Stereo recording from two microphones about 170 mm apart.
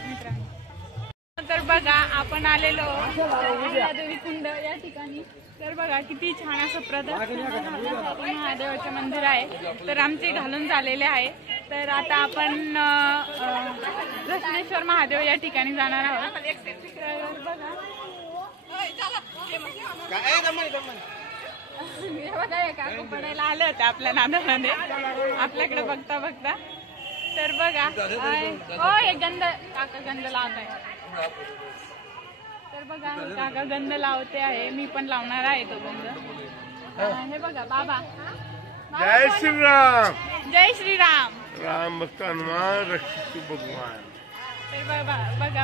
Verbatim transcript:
तर बघा आपण आलेलो महादेवी कुंड या ठिकाणी. तर बघा किती छान असं प्रदर्शन महादेवाचं मंदिर आहे. तर आमचे घालून झालेले आहे. तर आता आपण कृष्णेश्वर महादेव या ठिकाणी जाणार आहोत. तर बघा काकू पडायला आले होते आपल्या नादामध्ये आपल्याकडे बघता बघता. तर बघा हो एक गंध काका गंध लावत आहे. तर बघा काका गंध लावते आहे. मी पण लावणार आहे तो गंध. हे बघा बाबा. जय श्रीराम. जय श्रीराम. राम भक्त हनुमान रक्षित भगवान. तर बघा बघा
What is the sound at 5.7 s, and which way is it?
A woman's voice, 30° right (ahead or behind).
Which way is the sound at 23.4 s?
25° right (ahead or behind).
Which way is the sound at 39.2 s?
15° left (ahead or behind).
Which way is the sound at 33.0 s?
20° right (ahead or behind).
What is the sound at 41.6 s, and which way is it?
Speech, 10° left (ahead or behind).